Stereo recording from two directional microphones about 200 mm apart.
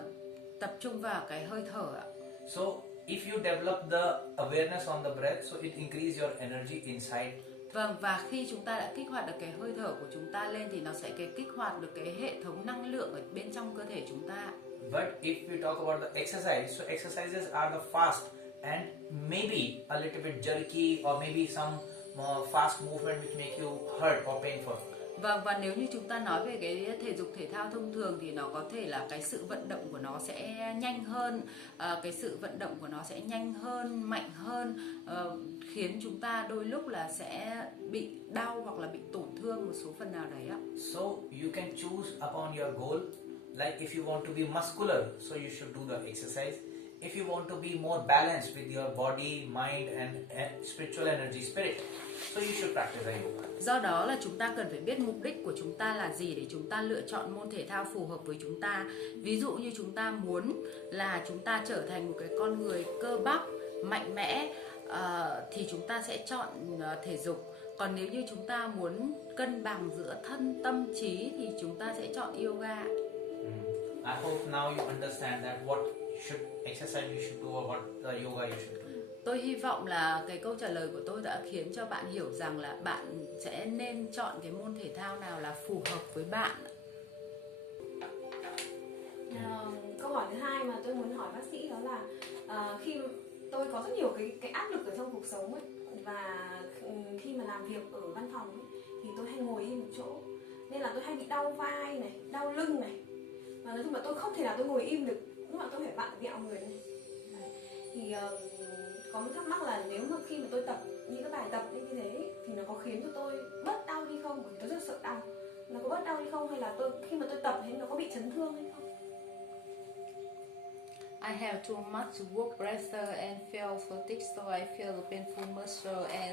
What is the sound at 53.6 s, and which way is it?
A woman's voice, centre (ahead or behind).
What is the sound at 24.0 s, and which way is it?
Speech, 15° right (ahead or behind).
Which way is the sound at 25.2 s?
5° left (ahead or behind).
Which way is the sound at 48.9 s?
15° right (ahead or behind).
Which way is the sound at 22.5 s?
15° right (ahead or behind).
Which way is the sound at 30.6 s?
Centre (ahead or behind).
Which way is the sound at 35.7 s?
Centre (ahead or behind).